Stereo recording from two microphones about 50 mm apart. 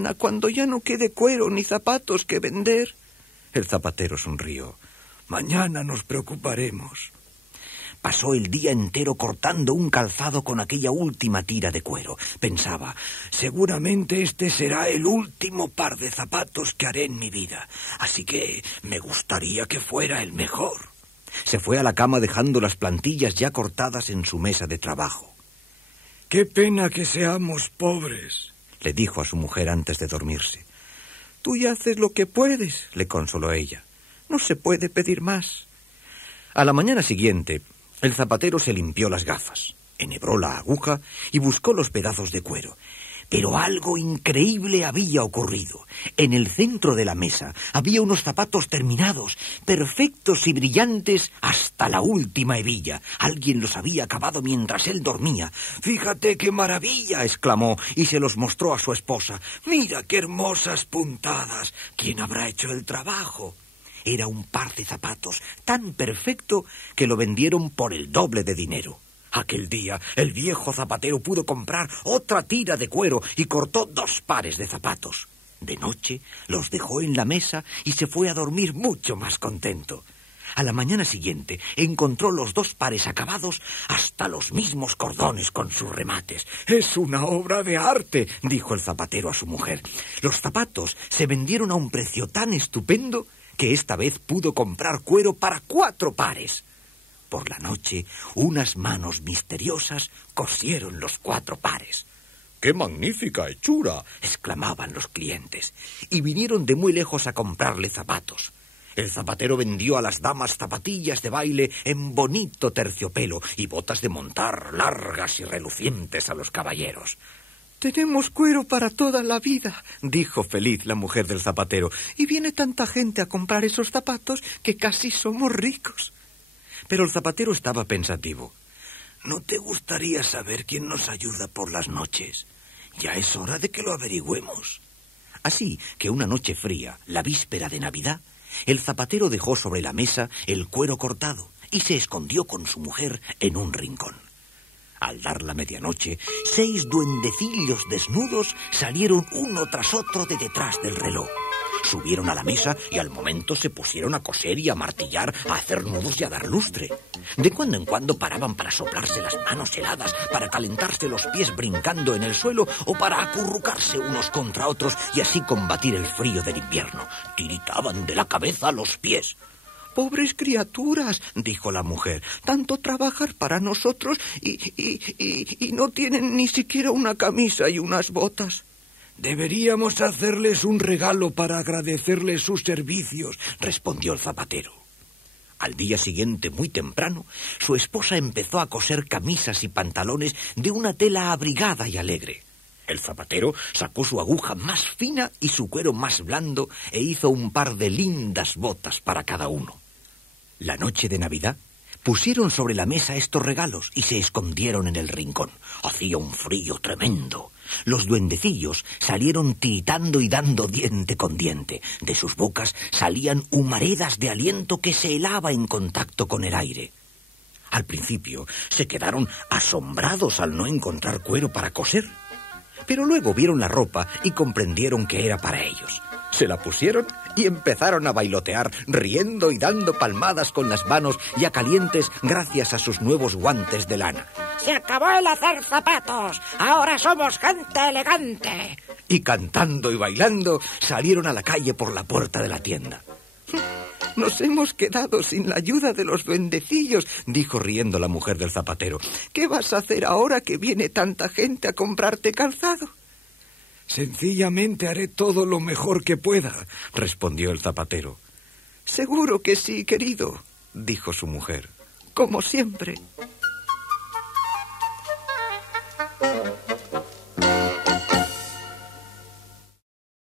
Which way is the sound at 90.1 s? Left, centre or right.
Right.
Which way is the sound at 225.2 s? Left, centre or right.
Right.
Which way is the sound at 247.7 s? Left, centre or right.
Right.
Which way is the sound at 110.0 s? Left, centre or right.
Right.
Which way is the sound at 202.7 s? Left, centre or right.
Right.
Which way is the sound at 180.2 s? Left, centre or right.
Right.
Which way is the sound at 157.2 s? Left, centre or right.
Right.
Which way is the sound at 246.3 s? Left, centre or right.
Right.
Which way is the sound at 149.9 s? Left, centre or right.
Right.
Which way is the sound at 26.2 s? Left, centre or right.
Right.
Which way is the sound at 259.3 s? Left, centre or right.
Right.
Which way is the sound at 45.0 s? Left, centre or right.
Right.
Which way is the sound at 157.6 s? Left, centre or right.
Right.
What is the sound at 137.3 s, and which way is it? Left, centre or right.
Speech, right.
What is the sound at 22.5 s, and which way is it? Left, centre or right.
Speech, right.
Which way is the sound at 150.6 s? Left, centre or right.
Right.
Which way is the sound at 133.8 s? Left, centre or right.
Right.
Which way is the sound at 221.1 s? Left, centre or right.
Right.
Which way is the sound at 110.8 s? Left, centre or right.
Right.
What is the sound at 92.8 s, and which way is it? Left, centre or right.
Speech, right.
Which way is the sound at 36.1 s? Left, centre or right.
Right.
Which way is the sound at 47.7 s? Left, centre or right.
Right.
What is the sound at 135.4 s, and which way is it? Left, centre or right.
Speech, right.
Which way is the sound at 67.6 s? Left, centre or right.
Right.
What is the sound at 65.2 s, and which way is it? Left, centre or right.
Speech, right.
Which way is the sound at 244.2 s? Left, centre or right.
Right.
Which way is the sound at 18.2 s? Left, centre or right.
Right.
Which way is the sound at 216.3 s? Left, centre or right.
Right.